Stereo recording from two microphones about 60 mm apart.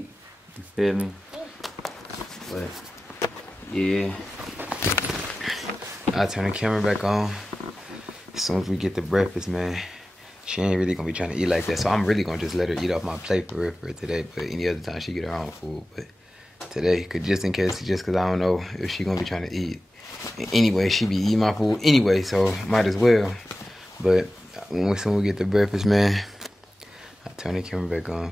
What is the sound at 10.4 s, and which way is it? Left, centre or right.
Speech, centre.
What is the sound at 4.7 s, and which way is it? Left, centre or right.
Walk, centre.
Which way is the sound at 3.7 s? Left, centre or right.
Centre.